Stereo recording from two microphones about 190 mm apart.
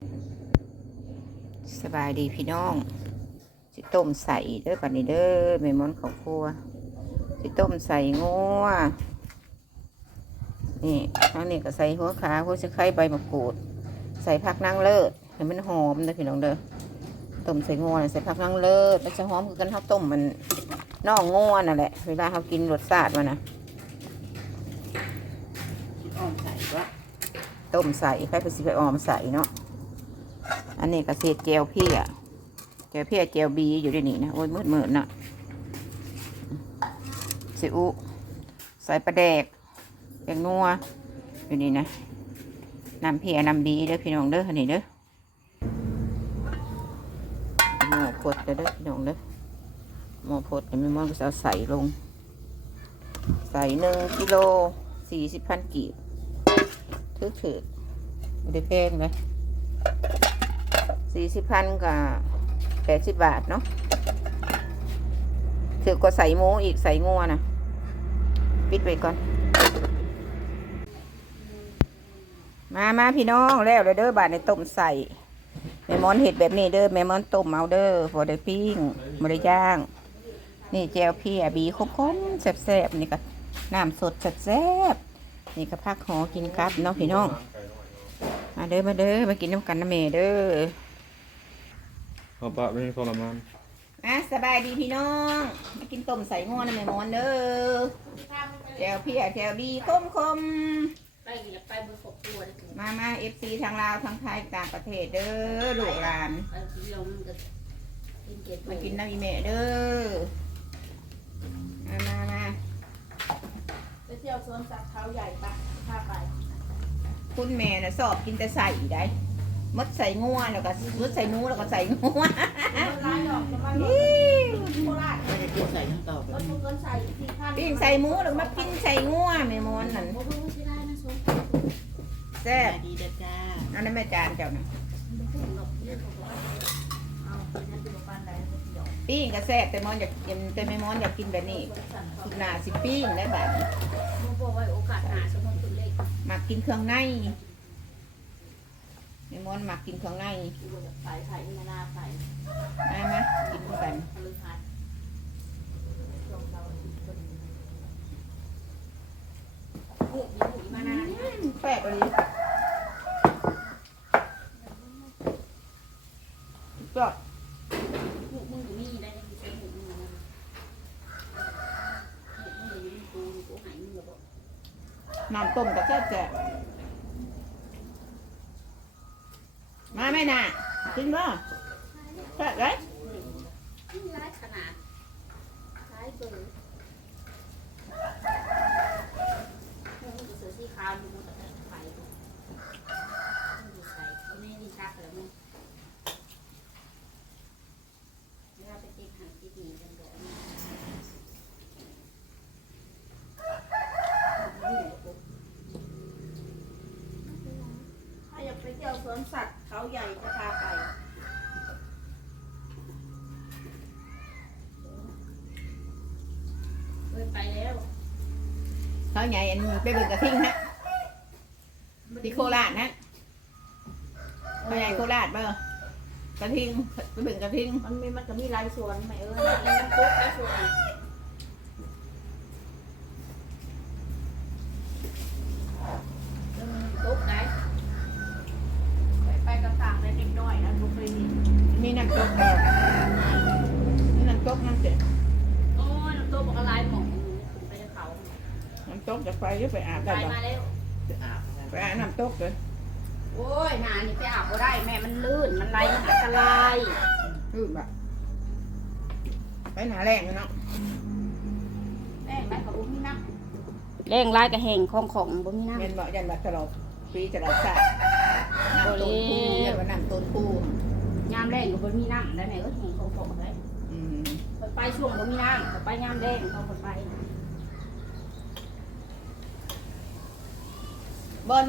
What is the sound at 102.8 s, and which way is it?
A woman's voice, 10° right (ahead or behind).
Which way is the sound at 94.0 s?
10° right (ahead or behind).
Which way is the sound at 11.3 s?
5° right (ahead or behind).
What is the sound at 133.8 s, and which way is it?
A woman's voice, 15° right (ahead or behind).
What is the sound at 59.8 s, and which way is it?
Dishes, 35° right (ahead or behind).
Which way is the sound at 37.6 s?
5° right (ahead or behind).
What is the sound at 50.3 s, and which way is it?
Speech, 5° right (ahead or behind).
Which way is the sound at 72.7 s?
5° right (ahead or behind).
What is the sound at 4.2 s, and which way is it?
A woman's voice, centre (ahead or behind).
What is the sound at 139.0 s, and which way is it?
A woman's voice, 10° right (ahead or behind).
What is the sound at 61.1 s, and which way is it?
A woman's voice, 10° right (ahead or behind).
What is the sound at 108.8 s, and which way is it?
A woman's voice, 10° right (ahead or behind).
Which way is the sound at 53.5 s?
10° right (ahead or behind).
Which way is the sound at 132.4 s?
10° right (ahead or behind).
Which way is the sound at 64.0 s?
40° right (ahead or behind).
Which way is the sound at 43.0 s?
5° right (ahead or behind).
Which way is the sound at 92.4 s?
5° left (ahead or behind).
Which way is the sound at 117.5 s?
10° right (ahead or behind).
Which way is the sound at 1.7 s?
Centre (ahead or behind).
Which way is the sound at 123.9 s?
10° right (ahead or behind).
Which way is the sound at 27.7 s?
10° right (ahead or behind).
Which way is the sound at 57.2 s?
25° right (ahead or behind).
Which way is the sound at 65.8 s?
5° right (ahead or behind).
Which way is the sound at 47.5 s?
30° right (ahead or behind).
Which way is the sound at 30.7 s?
15° right (ahead or behind).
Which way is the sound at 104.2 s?
10° right (ahead or behind).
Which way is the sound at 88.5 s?
5° right (ahead or behind).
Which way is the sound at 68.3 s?
5° right (ahead or behind).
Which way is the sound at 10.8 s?
10° right (ahead or behind).